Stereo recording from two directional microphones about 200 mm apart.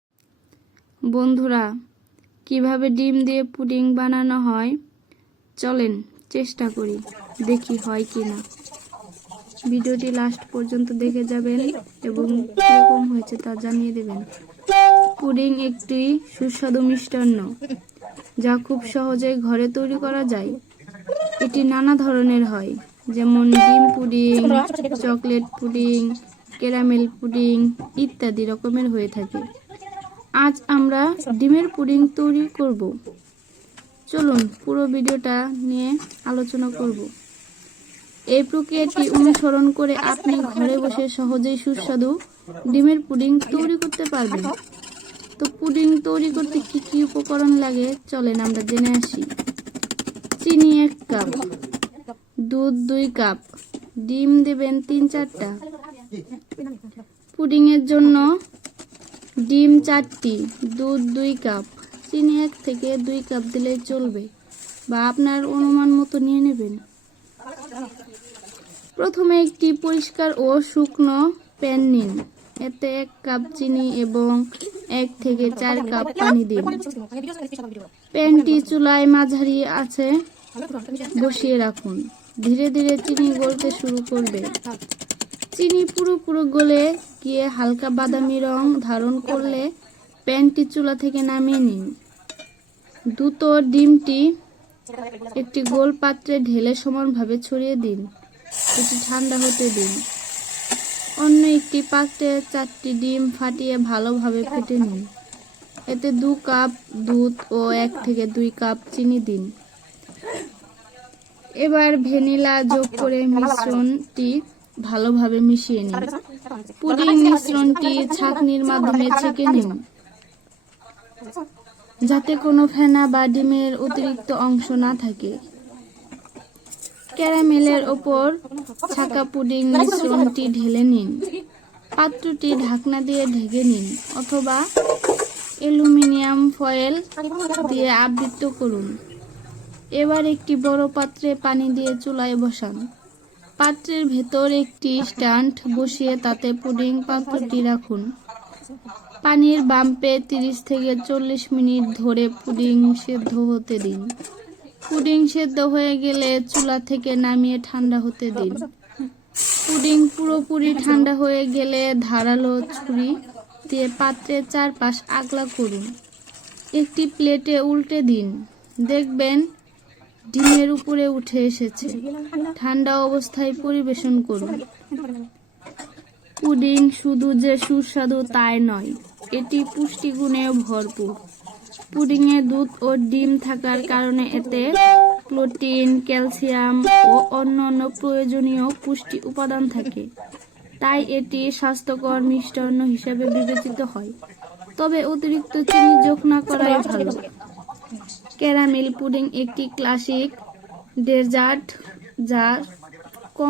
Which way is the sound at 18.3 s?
15° right (ahead or behind).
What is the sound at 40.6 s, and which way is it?
Speech, 20° right (ahead or behind).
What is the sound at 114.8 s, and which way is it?
Speech, 25° right (ahead or behind).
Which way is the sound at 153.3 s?
20° right (ahead or behind).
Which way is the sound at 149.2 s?
25° right (ahead or behind).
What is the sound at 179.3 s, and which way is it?
Speech, 30° right (ahead or behind).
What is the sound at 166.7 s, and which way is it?
Speech, 25° right (ahead or behind).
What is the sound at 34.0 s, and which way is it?
Speech, 15° right (ahead or behind).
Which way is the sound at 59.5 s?
20° right (ahead or behind).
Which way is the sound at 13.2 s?
15° right (ahead or behind).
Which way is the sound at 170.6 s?
25° right (ahead or behind).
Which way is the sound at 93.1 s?
20° right (ahead or behind).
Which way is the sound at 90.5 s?
20° right (ahead or behind).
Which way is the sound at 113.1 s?
15° right (ahead or behind).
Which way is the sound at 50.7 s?
20° right (ahead or behind).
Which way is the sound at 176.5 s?
30° right (ahead or behind).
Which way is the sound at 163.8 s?
25° right (ahead or behind).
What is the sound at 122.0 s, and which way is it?
Speech, 20° right (ahead or behind).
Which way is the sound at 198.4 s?
20° right (ahead or behind).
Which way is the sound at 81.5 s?
20° right (ahead or behind).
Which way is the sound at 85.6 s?
20° right (ahead or behind).